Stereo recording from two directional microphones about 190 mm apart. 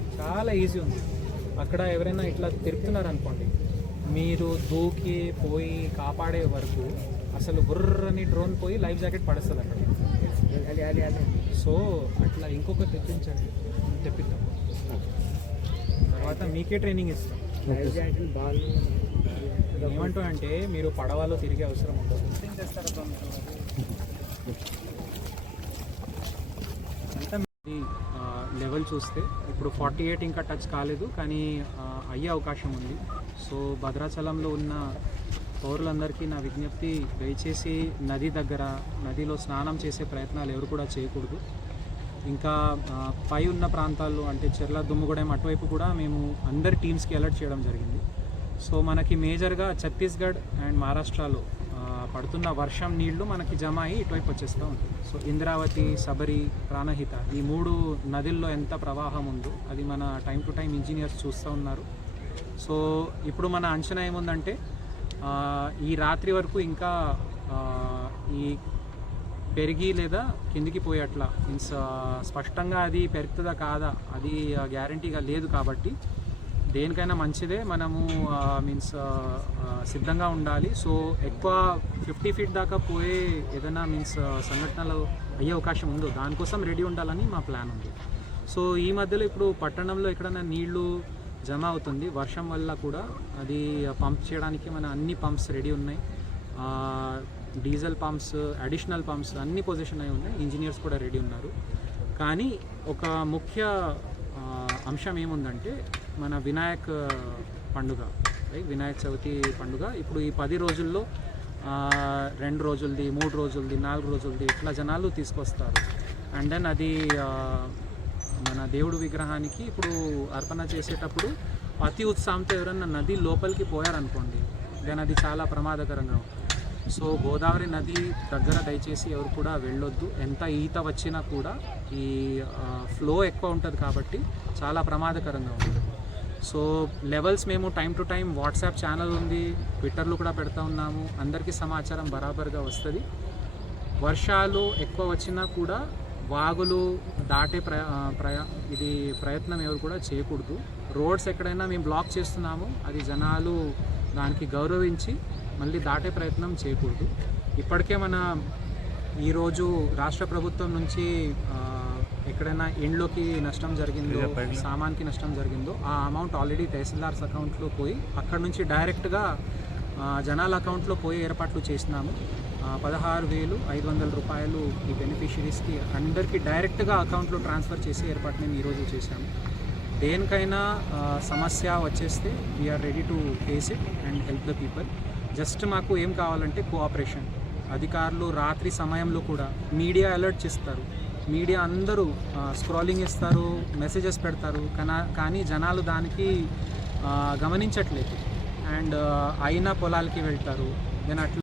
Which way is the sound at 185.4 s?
Centre (ahead or behind).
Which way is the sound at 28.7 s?
10° left (ahead or behind).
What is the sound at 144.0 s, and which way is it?
Speech, centre (ahead or behind).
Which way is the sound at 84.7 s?
10° left (ahead or behind).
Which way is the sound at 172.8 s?
5° left (ahead or behind).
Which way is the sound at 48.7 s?
5° left (ahead or behind).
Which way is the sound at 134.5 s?
Centre (ahead or behind).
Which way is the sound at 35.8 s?
10° left (ahead or behind).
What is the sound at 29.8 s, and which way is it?
Speech, 10° left (ahead or behind).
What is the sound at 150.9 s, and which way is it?
Speech, centre (ahead or behind).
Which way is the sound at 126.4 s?
Centre (ahead or behind).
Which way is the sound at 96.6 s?
5° left (ahead or behind).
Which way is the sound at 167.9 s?
Centre (ahead or behind).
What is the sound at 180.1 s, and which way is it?
Speech, centre (ahead or behind).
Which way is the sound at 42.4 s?
5° left (ahead or behind).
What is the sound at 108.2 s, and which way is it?
Chop, centre (ahead or behind).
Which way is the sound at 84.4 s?
30° left (ahead or behind).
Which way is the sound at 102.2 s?
5° left (ahead or behind).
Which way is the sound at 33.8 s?
10° left (ahead or behind).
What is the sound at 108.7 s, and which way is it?
Speech, centre (ahead or behind).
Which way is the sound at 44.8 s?
Centre (ahead or behind).